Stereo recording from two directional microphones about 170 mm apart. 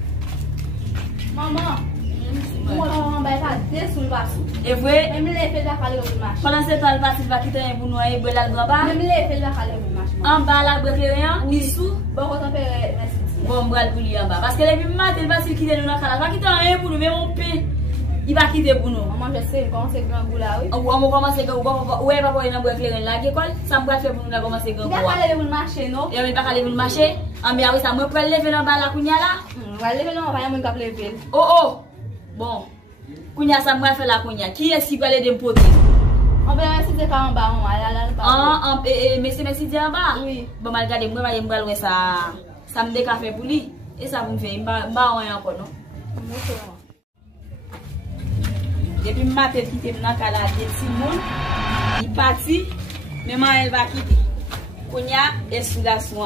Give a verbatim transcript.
Maman, on va pas sous le vaisseau. Et vrai, même les faits d'aller au marché. Pendant ce temps, le vaisseau va quitter un bout noir et boire le bras. Même les faits d'aller au marché. En bas la rien, ni sous. Bon, on t'en fait merci. Bon, bral pour lui en bas parce que les matin, il va se quitter nous dans la va quitter un pour nous même on paie. Il va quitter pour nous. Maman, je sais comment c'est grand bout là oui. On va commencer grand ouais papa il n'a pas éclairer là l'école, ça me va faire pour nous là commencer grand bout. Il va aller pour le marché non? Il va pas aller pour le marché. En bien oui ça me prend lever en bas la kunya là. On va lever là, on va y aller lever. Oh oh. Bon. Kunya ça me va faire la kunya. Qui est-ce qui va aller d'imposer? On va essayer de faire en bas on là là. Ah en et merci merci dire en bas. Oui. Bon mal regarder moi je vais ça ça me décafé pour lui et ça vous fait pas pas encore non. Depuis ma tête qui était dans la calade Simon, il parti, mais elle va quitter. Kounya et sous la soin.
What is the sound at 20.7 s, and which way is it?
A woman's voice, 15° left (ahead or behind).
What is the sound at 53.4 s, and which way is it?
A woman's voice, 40° left (ahead or behind).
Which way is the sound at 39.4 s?
5° left (ahead or behind).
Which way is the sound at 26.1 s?
5° left (ahead or behind).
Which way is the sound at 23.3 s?
20° left (ahead or behind).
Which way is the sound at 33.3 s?
5° left (ahead or behind).